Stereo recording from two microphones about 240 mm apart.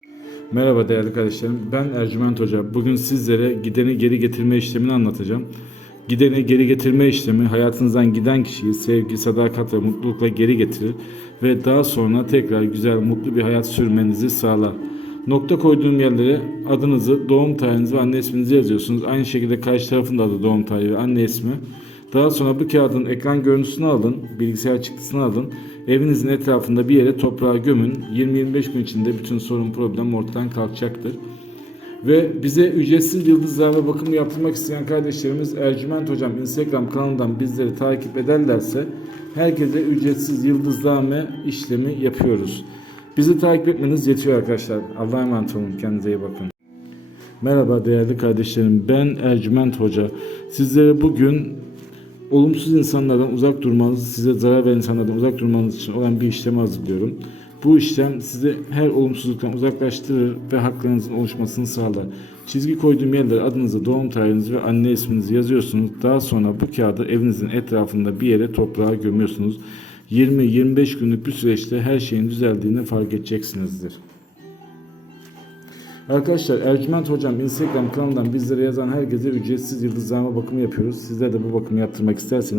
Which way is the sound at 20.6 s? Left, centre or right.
Left.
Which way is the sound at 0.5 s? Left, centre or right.
Centre.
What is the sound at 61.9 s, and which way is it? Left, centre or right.
Speech, left.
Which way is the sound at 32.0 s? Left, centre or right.
Left.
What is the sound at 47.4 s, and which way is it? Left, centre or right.
A man's voice, centre.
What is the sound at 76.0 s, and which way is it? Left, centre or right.
A man's voice, centre.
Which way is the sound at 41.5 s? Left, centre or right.
Centre.